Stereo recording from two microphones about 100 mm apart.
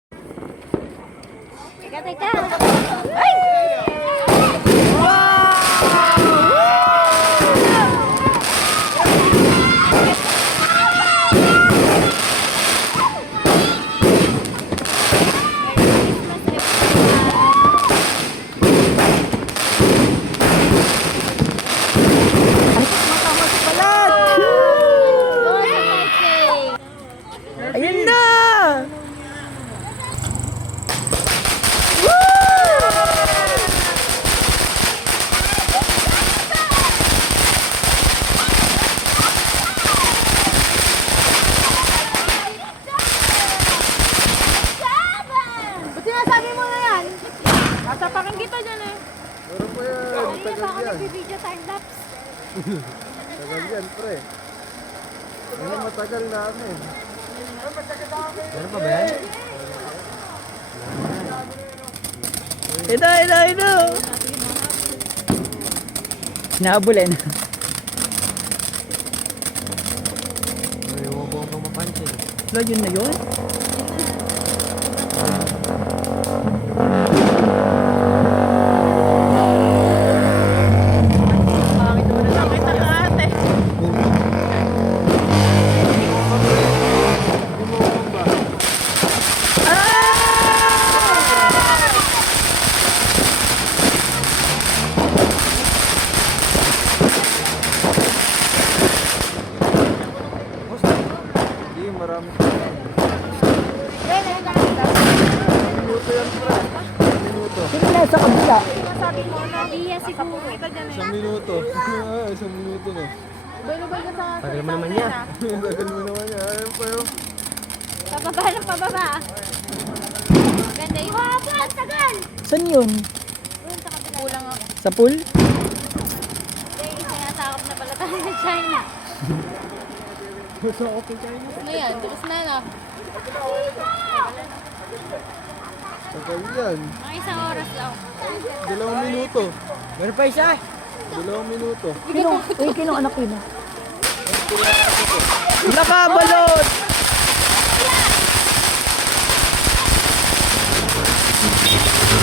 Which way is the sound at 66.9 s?
25° left (ahead or behind).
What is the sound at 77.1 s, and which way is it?
Music, 5° right (ahead or behind).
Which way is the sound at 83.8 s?
10° right (ahead or behind).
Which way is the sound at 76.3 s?
10° left (ahead or behind).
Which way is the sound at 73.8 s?
15° right (ahead or behind).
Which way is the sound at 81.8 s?
5° right (ahead or behind).